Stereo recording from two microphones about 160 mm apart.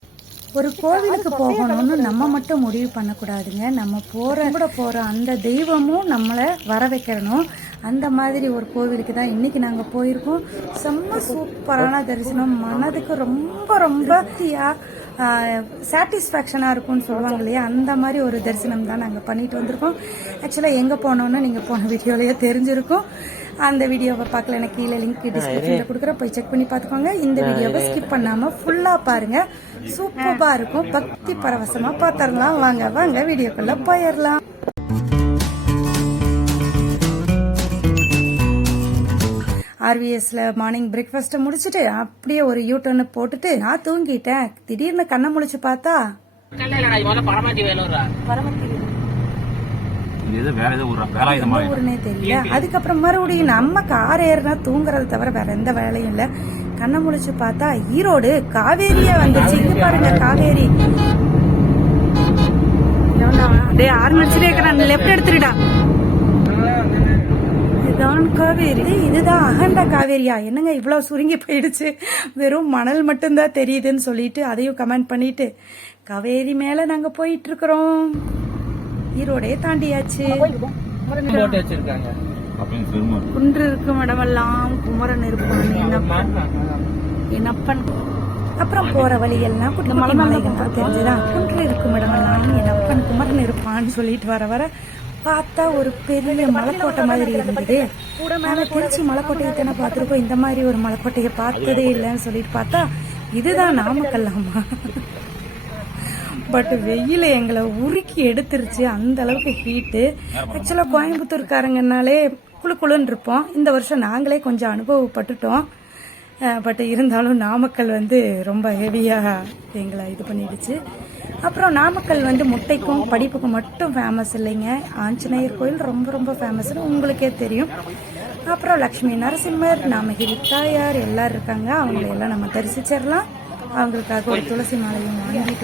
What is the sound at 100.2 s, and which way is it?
Speech, 15° right (ahead or behind).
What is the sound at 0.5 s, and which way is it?
A woman's voice, 25° right (ahead or behind).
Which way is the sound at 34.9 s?
Centre (ahead or behind).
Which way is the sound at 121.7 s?
15° right (ahead or behind).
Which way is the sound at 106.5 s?
20° right (ahead or behind).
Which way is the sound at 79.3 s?
10° right (ahead or behind).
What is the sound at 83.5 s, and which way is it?
Speech, centre (ahead or behind).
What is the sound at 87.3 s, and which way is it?
Speech, centre (ahead or behind).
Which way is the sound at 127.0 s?
15° right (ahead or behind).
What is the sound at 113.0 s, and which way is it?
A woman's voice, 15° right (ahead or behind).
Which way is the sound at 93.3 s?
10° right (ahead or behind).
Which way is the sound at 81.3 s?
Centre (ahead or behind).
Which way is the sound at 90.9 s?
20° right (ahead or behind).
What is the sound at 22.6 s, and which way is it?
A woman's voice, 20° right (ahead or behind).